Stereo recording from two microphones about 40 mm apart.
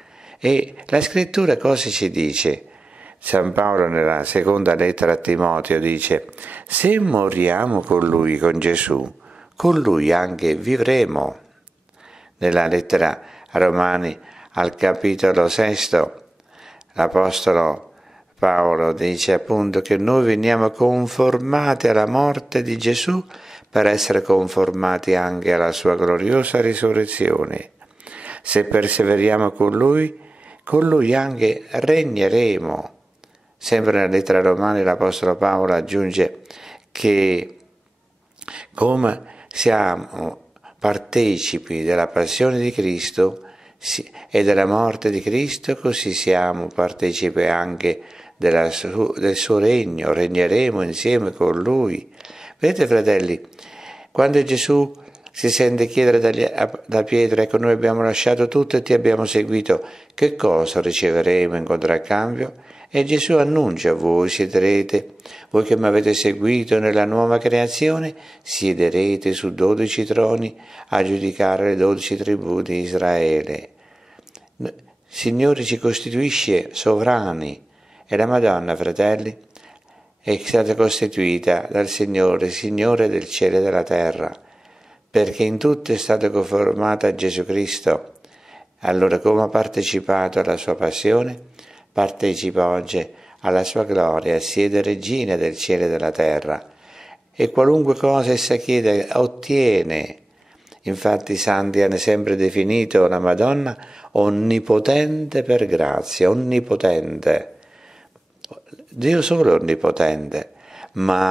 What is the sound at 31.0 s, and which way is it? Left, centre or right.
Speech, right.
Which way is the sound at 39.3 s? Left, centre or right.
Right.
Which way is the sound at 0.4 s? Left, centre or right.
Right.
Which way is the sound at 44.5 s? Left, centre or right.
Centre.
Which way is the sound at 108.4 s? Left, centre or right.
Centre.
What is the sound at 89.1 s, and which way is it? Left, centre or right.
A man's voice, centre.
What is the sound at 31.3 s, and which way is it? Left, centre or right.
Speech, centre.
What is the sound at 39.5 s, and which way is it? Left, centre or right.
Speech, centre.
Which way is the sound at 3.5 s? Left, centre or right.
Right.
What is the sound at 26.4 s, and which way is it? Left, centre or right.
Speech, right.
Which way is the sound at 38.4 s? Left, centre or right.
Right.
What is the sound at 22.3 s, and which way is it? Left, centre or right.
Speech, centre.